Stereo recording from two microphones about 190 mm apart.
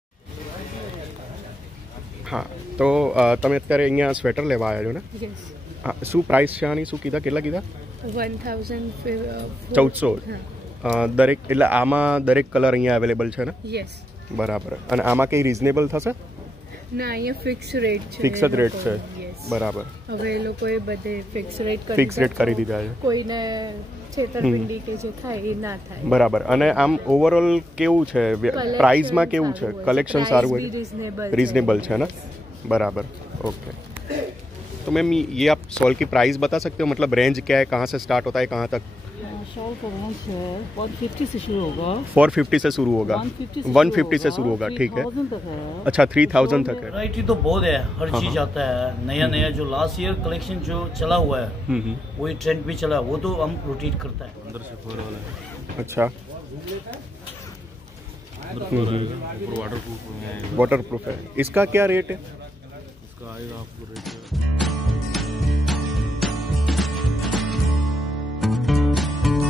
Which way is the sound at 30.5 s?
15° right (ahead or behind).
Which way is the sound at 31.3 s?
Centre (ahead or behind).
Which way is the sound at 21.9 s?
10° right (ahead or behind).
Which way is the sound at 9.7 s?
10° right (ahead or behind).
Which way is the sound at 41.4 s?
30° left (ahead or behind).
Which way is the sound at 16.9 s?
55° right (ahead or behind).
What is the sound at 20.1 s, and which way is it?
Speech, 60° right (ahead or behind).